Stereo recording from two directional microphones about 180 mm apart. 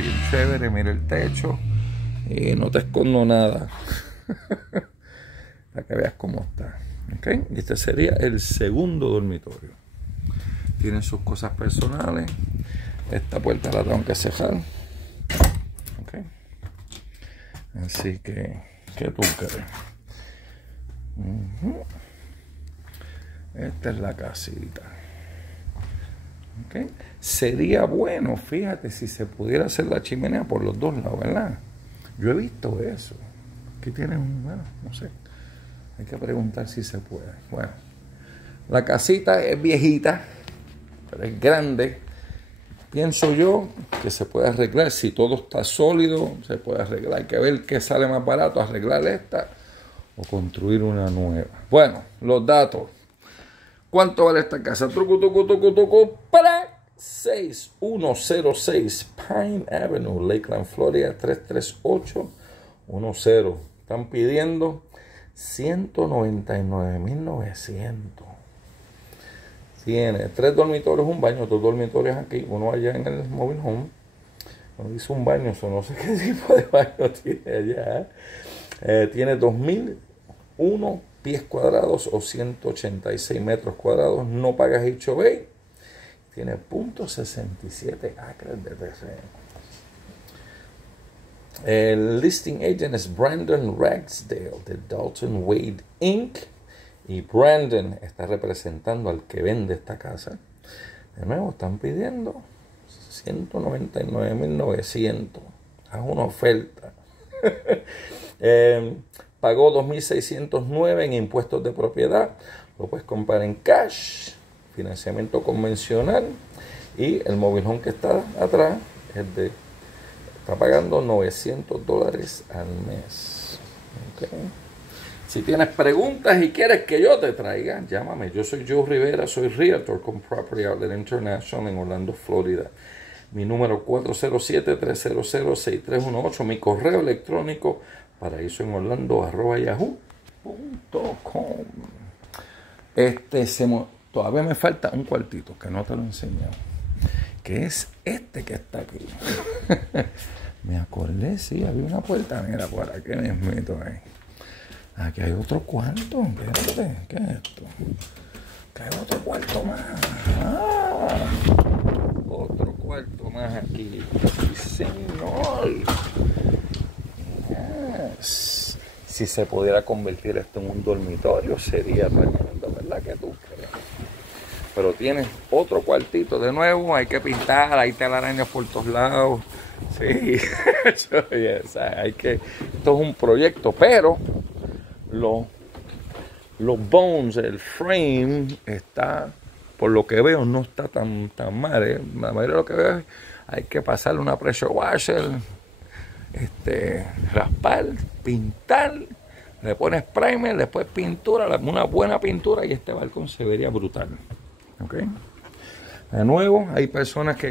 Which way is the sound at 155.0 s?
10° left (ahead or behind).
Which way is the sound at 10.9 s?
Centre (ahead or behind).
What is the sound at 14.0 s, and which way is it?
Speech, 25° right (ahead or behind).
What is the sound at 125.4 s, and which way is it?
Speech, 5° right (ahead or behind).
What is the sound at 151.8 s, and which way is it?
Speech, 30° left (ahead or behind).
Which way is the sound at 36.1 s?
15° right (ahead or behind).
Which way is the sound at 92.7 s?
Centre (ahead or behind).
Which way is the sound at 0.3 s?
10° right (ahead or behind).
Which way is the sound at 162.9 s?
5° right (ahead or behind).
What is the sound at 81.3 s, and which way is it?
Speech, centre (ahead or behind).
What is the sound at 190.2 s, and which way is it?
Speech, 20° left (ahead or behind).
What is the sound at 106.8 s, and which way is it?
Hiccup, 5° right (ahead or behind).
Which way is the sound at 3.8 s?
20° right (ahead or behind).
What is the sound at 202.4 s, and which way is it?
Speech, 25° left (ahead or behind).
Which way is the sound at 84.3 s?
20° right (ahead or behind).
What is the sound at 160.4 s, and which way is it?
Cat, 20° left (ahead or behind).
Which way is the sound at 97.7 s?
20° right (ahead or behind).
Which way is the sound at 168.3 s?
20° right (ahead or behind).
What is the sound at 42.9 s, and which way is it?
Speech, 20° right (ahead or behind).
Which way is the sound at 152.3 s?
15° left (ahead or behind).